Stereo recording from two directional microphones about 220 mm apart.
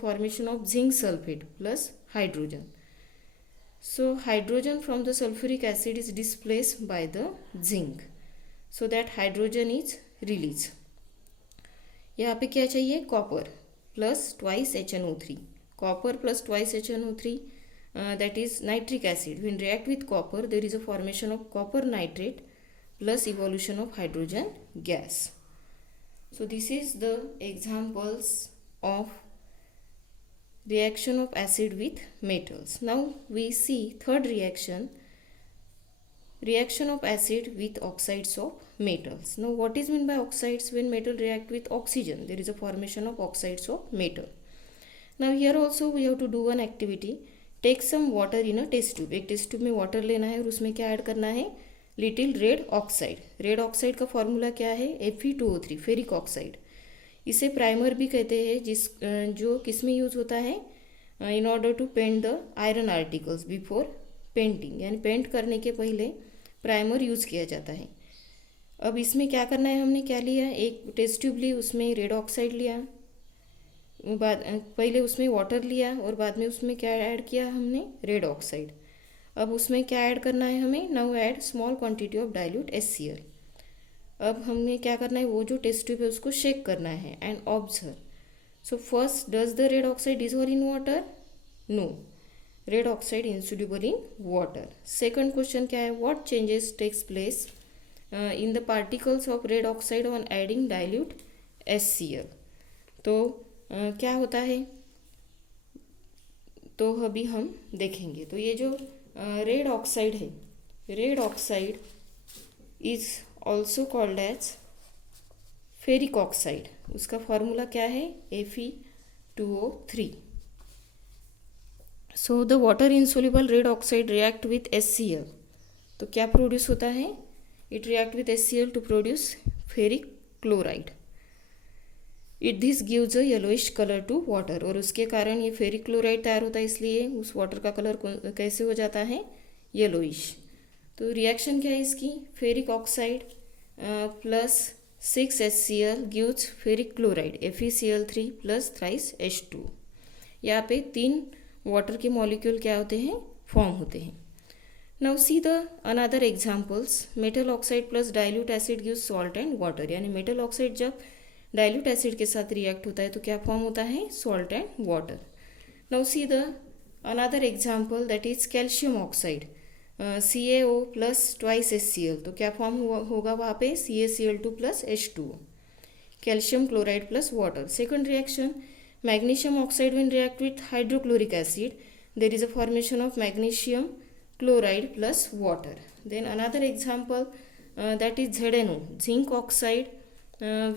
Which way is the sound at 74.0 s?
35° left (ahead or behind).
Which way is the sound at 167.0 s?
35° left (ahead or behind).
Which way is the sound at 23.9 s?
40° left (ahead or behind).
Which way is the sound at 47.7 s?
35° left (ahead or behind).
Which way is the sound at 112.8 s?
35° left (ahead or behind).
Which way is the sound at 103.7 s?
30° left (ahead or behind).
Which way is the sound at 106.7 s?
40° left (ahead or behind).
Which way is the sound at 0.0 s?
40° left (ahead or behind).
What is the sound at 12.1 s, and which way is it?
A woman's voice, 40° left (ahead or behind).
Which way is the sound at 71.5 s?
35° left (ahead or behind).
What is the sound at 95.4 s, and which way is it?
Speech, 35° left (ahead or behind).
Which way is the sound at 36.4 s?
40° left (ahead or behind).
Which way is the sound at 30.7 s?
40° left (ahead or behind).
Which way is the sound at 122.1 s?
35° left (ahead or behind).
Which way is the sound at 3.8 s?
40° left (ahead or behind).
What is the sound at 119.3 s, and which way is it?
Speech, 35° left (ahead or behind).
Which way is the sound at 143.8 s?
40° left (ahead or behind).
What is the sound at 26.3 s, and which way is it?
A woman's voice, 40° left (ahead or behind).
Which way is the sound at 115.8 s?
35° left (ahead or behind).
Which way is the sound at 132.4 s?
40° left (ahead or behind).